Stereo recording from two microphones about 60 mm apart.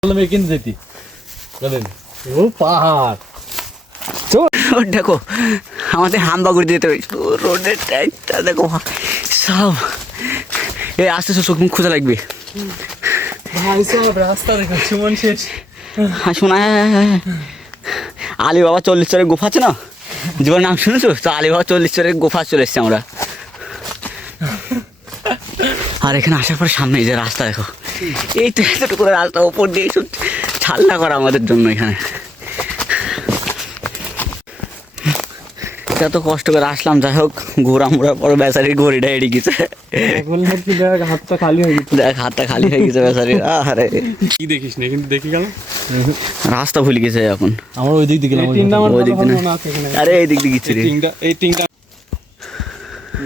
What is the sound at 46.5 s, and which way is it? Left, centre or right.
Speech, right.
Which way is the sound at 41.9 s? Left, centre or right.
Centre.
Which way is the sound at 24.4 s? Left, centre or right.
Right.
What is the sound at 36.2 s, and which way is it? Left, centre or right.
Speech, centre.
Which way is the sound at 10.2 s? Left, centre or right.
Right.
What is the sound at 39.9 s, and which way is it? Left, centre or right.
Speech, centre.